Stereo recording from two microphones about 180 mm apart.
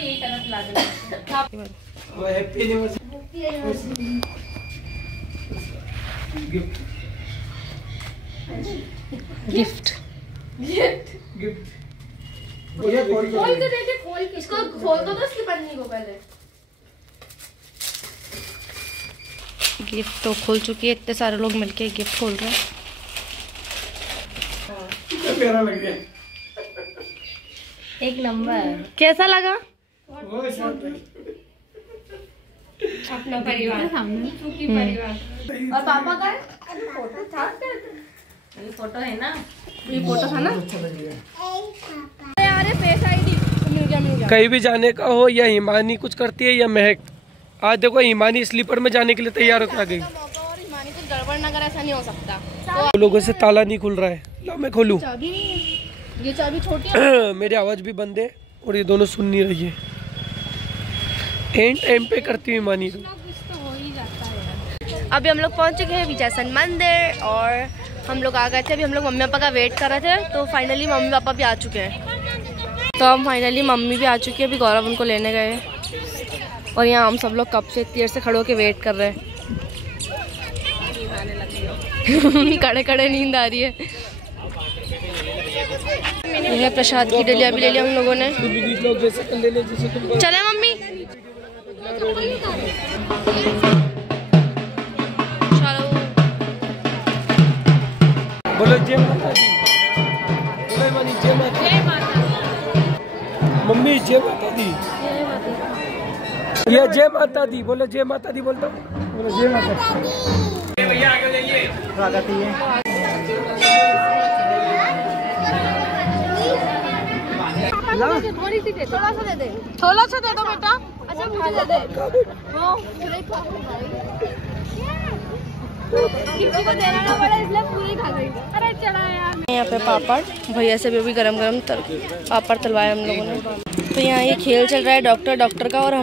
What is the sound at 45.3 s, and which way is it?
Speech, 15° left (ahead or behind).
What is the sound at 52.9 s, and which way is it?
Speech, 5° right (ahead or behind).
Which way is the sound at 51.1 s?
40° left (ahead or behind).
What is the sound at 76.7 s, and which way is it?
Speech, 15° right (ahead or behind).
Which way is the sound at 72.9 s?
5° left (ahead or behind).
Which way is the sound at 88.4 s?
20° left (ahead or behind).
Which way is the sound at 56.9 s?
10° right (ahead or behind).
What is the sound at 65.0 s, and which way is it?
Speech, 10° left (ahead or behind).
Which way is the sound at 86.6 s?
20° left (ahead or behind).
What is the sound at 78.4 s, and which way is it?
Speech, 5° right (ahead or behind).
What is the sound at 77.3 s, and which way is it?
Speech, 25° right (ahead or behind).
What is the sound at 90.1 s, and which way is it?
Speech, 10° left (ahead or behind).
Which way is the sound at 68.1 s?
5° left (ahead or behind).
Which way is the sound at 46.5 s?
Centre (ahead or behind).